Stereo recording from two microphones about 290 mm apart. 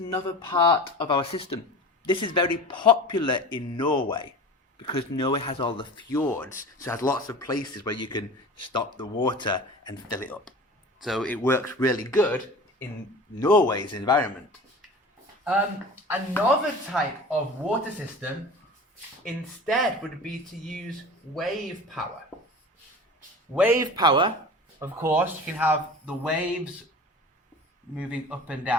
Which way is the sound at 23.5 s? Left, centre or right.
Centre.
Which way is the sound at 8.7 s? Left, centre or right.
Centre.